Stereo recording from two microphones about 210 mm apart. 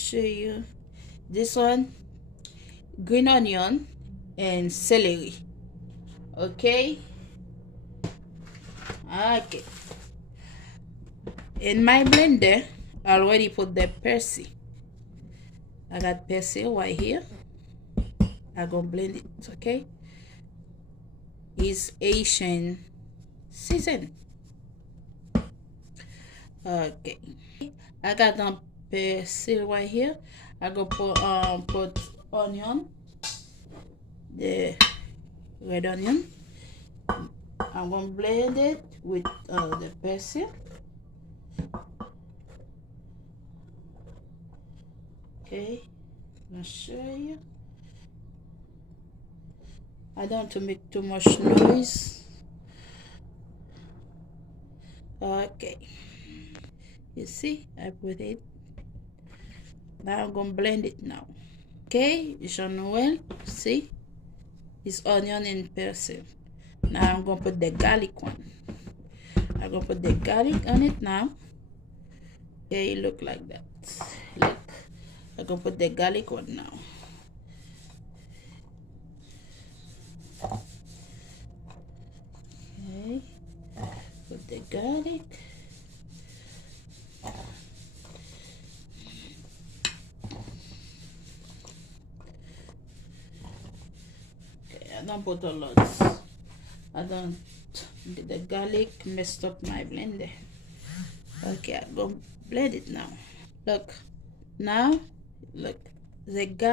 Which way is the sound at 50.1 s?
40° left (ahead or behind).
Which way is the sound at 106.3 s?
50° left (ahead or behind).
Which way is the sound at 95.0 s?
45° left (ahead or behind).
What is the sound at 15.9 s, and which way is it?
Speech, 55° left (ahead or behind).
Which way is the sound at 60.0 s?
45° left (ahead or behind).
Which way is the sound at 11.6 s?
50° left (ahead or behind).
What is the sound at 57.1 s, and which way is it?
Speech, 50° left (ahead or behind).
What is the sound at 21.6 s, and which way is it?
A woman's voice, 55° left (ahead or behind).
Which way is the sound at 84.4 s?
55° left (ahead or behind).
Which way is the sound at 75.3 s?
50° left (ahead or behind).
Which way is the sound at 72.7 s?
50° left (ahead or behind).